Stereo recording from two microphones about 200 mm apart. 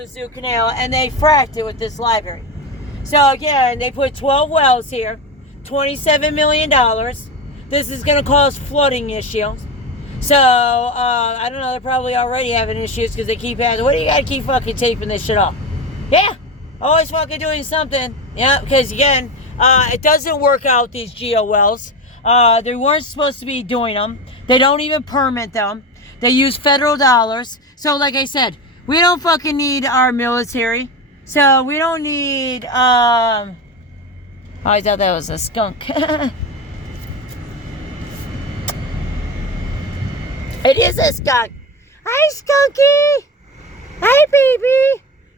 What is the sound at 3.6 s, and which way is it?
Speech, 25° left (ahead or behind).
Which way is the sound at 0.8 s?
20° left (ahead or behind).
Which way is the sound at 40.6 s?
20° left (ahead or behind).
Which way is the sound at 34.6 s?
35° left (ahead or behind).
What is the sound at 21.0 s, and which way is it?
Speech, 30° left (ahead or behind).